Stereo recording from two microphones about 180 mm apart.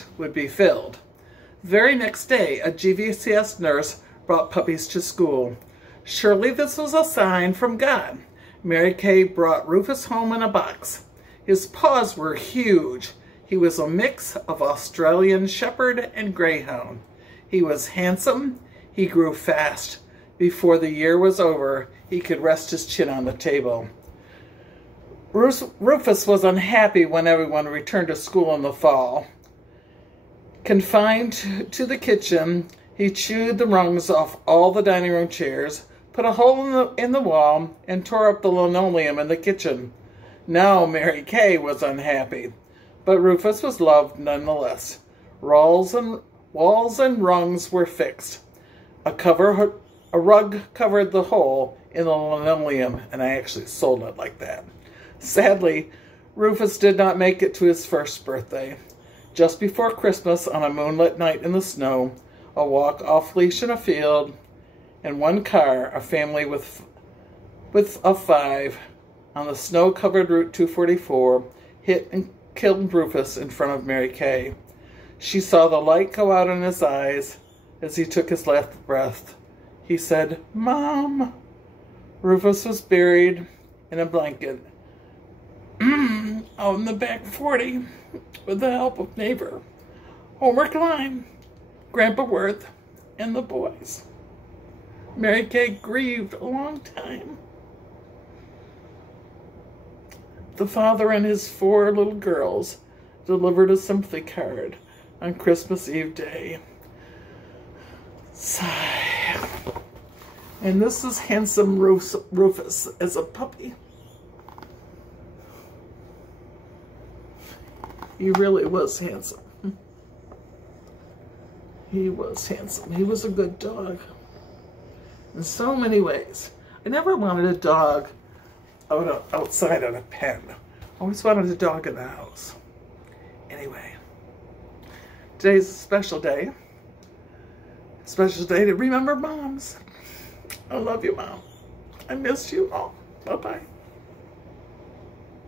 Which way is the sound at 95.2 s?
Centre (ahead or behind).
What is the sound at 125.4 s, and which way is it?
Speech, 30° left (ahead or behind).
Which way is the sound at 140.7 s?
5° left (ahead or behind).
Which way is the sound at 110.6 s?
5° left (ahead or behind).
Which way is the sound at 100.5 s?
Centre (ahead or behind).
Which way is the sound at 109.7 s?
10° right (ahead or behind).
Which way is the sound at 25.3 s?
Centre (ahead or behind).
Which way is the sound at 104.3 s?
Centre (ahead or behind).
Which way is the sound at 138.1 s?
Centre (ahead or behind).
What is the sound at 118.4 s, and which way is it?
Speech, 25° left (ahead or behind).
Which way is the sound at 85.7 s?
Centre (ahead or behind).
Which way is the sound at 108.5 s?
Centre (ahead or behind).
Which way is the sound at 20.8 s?
Centre (ahead or behind).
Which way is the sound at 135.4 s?
Centre (ahead or behind).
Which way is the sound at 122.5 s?
35° left (ahead or behind).